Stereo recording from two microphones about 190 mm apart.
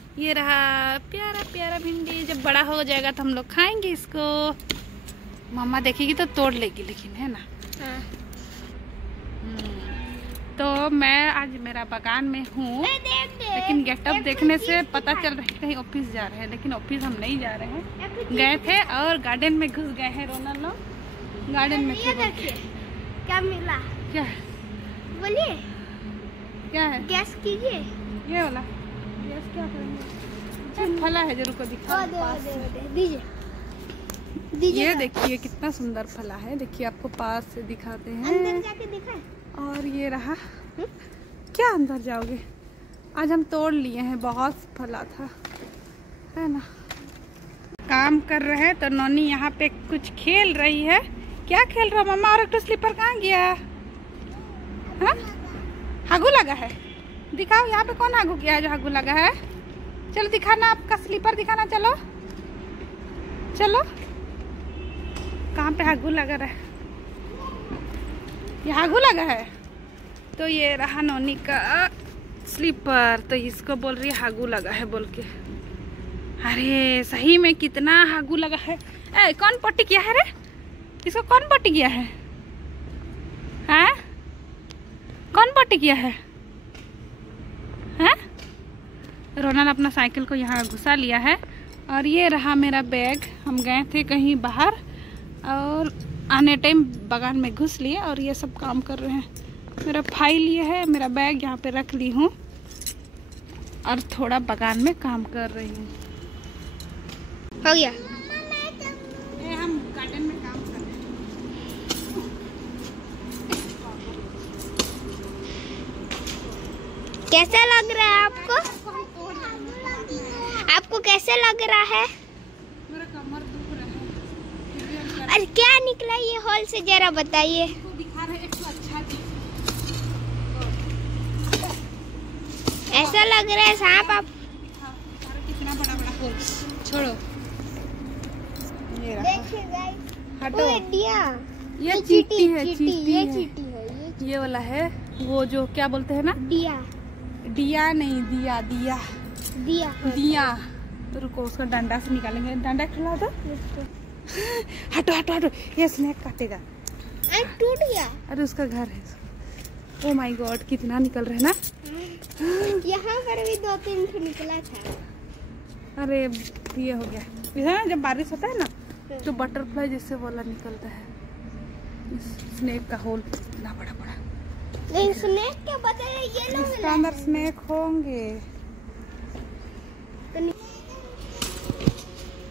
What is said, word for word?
ये रहा प्यारा प्यारा भिंडी, जब बड़ा हो जाएगा तो हम लोग खाएंगे इसको। मम्मा देखेगी तो तोड़ लेगी, लेकिन है ना। हाँ। तो मैं आज मेरा बागान में हूँ, लेकिन गेटअप देखने से पता चल रहा है कहीं ऑफिस जा रहे हैं, लेकिन ऑफिस हम नहीं जा रहे हैं। गए थे और गार्डन में घुस गए हैं। रोनल लोग गार्डन में क्या मिला? क्या बोलिए? क्या है? गैस कीजिए। ये वाला गैस क्या करेंगे? फला है, जरूर को दिखा दीजिए। ये देखिए कितना सुंदर फला है। देखिए आपको पास से दिखाते हैं। अंदर जाके दिखाएं। और ये रहा। हुँ? क्या अंदर जाओगे? आज हम तोड़ लिए हैं, बहुत फला था, है ना। काम कर रहे हैं तो नौनी यहाँ पे कुछ खेल रही है। क्या खेल रहा मम्मा? और एक तो स्लीपर कहाँ गया? हाँ, हागू लगा है। दिखाओ यहाँ पे कौन हागू किया है जो हागू लगा है? चलो दिखाना, आपका स्लीपर दिखाना। चलो चलो, कहाँ पे हागू लगा रहा है? ये हागू लगा है। तो ये रहा नौनी का स्लीपर, तो इसको बोल रही है हागू लगा है बोल के। अरे सही में कितना हागू लगा है। ए, कौन पट्टी किया है रे? इसको कौन पट्टी किया है? हैं? कौन पट्टी किया है? हैं? रोनल अपना साइकिल को यहाँ घुसा लिया है। और ये रहा मेरा बैग। हम गए थे कहीं बाहर और आने टाइम बागान में घुस लिए और ये सब काम कर रहे हैं। मेरा फाइल ये है, मेरा बैग यहाँ पे रख ली हूँ और थोड़ा बागान में काम कर रही हूँ। हो गया। ए, हम गार्डन में काम कर रहे हैं। कैसा लग रहा है आपको? आपको कैसे लग रहा है? मेरा कमर दुख रहा है। अरे क्या निकला ये हॉल से, जरा बताइए। दिखा रहे एक तो अच्छा ऐसा लग रहा है सांप। आप कितना बड़ा बड़ा होल। छोड़ो, ये रहा। हटो। ये चींटी है, चींटी ये चींटी है। ये वाला है वो जो क्या बोलते हैं ना, दिया। दिया नहीं, दिया दिया दिया दिया। तो रुको, उसका डंडा से निकालेंगे। डंडा खिला दो। हटो हटो हटो, ये स्नेक काटेगा। टूट गया। अरे उसका घर है। ओ माय गॉड, कितना निकल रहा है ना। यहाँ पर भी दो तीन ठो निकला था। अरे ये हो गया। इधर जब बारिश होता है ना तो बटरफ्लाई जैसे वाला निकलता है। स्नेक का होल कितना बड़ा बड़ा। स्नेक क्या बता रहे? ये लोग इसके अंदर स्नेक होंगे।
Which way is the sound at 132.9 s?
Centre (ahead or behind).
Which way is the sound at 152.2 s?
5° left (ahead or behind).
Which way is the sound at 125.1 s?
Centre (ahead or behind).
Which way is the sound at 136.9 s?
35° left (ahead or behind).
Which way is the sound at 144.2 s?
Centre (ahead or behind).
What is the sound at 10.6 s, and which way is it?
Speech, 5° left (ahead or behind).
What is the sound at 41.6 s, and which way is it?
Speech, 5° left (ahead or behind).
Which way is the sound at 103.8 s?
Centre (ahead or behind).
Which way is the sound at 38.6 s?
35° right (ahead or behind).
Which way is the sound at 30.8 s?
10° right (ahead or behind).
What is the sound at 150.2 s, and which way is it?
A child's voice, centre (ahead or behind).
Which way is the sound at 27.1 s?
10° left (ahead or behind).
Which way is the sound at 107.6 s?
5° left (ahead or behind).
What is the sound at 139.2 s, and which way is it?
A child's voice, 35° right (ahead or behind).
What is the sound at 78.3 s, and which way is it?
Speech, 30° left (ahead or behind).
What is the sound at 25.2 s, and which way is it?
A child's voice, 25° left (ahead or behind).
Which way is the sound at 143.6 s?
20° right (ahead or behind).